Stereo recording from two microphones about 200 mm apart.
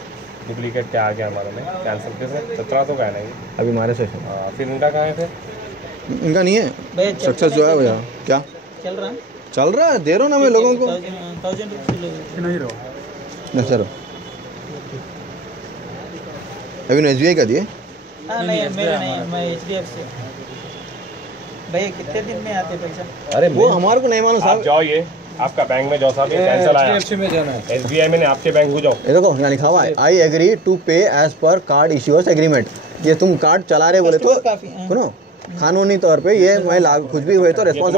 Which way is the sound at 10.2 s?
35° right (ahead or behind).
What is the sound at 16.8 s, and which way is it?
A man's voice, 55° right (ahead or behind).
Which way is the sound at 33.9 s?
45° right (ahead or behind).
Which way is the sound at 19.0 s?
25° right (ahead or behind).